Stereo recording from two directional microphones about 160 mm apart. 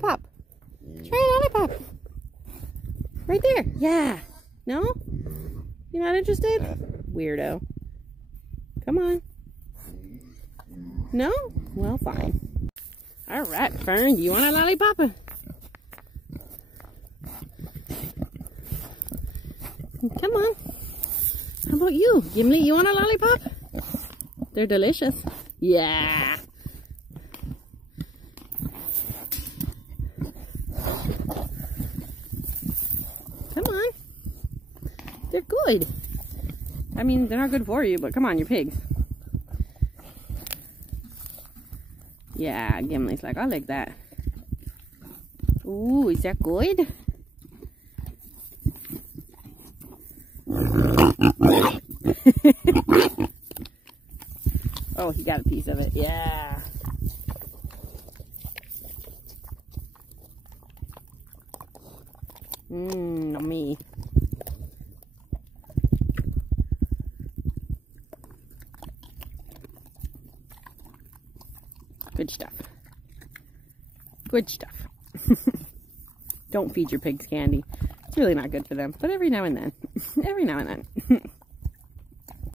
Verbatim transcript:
lollipop. Try a lollipop. Right there. Yeah. No? You're not interested? Weirdo. Come on. No? Well, fine. All right, Fern. Do you want a lollipop? Come on. How about you? Gimli, you want a lollipop? They're delicious. Yeah. Come on. They're good. I mean, they're not good for you, but come on, you're pigs. Yeah, Gimli's like, I like that. Ooh, is that good? Oh, he got a piece of it. Yeah. Mmm, yummy. Good stuff. Good stuff. Don't feed your pigs candy. It's really not good for them, but every now and then. Every now and then.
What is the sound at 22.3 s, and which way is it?
Speech, 30° left (ahead or behind).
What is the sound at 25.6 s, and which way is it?
Speech, 25° left (ahead or behind).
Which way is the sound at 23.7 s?
20° right (ahead or behind).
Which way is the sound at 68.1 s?
Centre (ahead or behind).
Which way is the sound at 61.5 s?
10° right (ahead or behind).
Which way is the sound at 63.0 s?
20° left (ahead or behind).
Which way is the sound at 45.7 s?
5° left (ahead or behind).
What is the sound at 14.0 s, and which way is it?
Speech, 35° left (ahead or behind).